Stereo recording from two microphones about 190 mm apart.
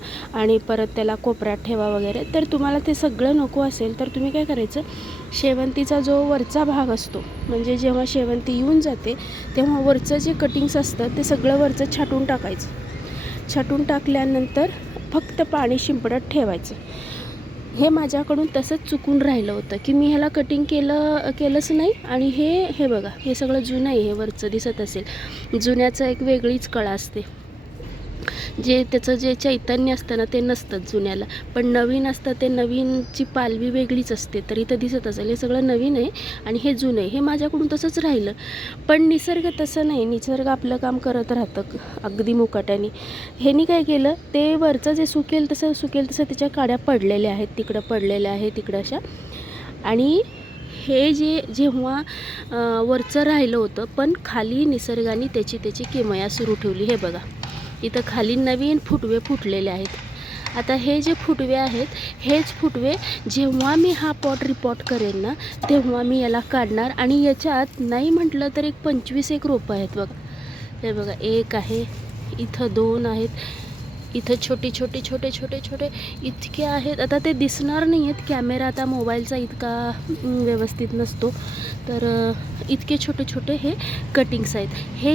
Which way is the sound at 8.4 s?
20° left (ahead or behind).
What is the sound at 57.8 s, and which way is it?
Speech, centre (ahead or behind).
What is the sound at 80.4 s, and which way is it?
Speech, 15° right (ahead or behind).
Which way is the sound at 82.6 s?
Centre (ahead or behind).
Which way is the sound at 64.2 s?
10° right (ahead or behind).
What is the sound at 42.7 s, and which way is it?
Speech, 5° left (ahead or behind).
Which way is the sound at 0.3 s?
5° left (ahead or behind).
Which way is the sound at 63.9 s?
Centre (ahead or behind).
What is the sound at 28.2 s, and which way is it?
A woman's voice, centre (ahead or behind).